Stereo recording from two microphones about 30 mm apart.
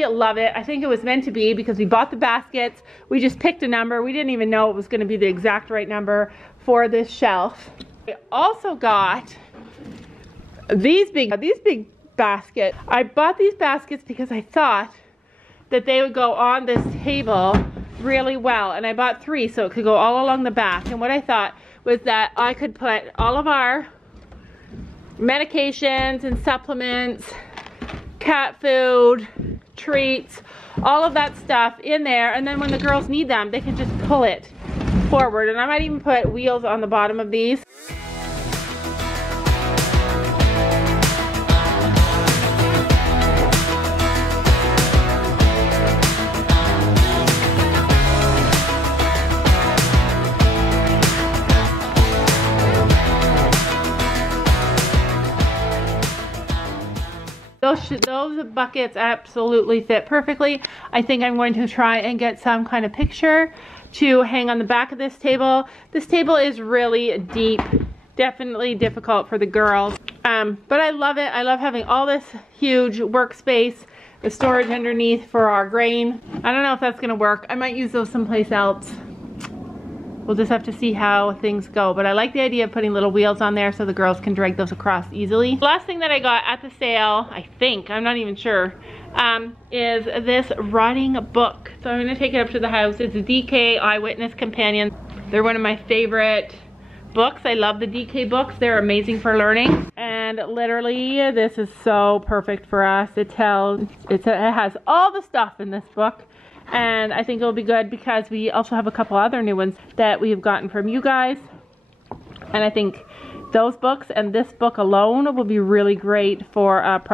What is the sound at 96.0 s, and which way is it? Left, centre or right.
A woman's voice, centre.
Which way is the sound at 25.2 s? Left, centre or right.
Left.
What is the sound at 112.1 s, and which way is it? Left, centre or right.
Rowboat, left.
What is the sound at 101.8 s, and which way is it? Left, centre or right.
A woman's voice, centre.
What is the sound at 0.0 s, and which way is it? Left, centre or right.
A woman's voice, centre.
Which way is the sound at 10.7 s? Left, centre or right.
Left.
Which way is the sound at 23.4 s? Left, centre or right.
Left.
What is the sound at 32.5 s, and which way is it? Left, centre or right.
A woman's voice, centre.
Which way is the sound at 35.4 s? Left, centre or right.
Left.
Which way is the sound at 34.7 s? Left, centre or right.
Centre.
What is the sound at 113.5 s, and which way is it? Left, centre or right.
A woman's voice, left.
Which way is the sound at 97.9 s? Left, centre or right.
Centre.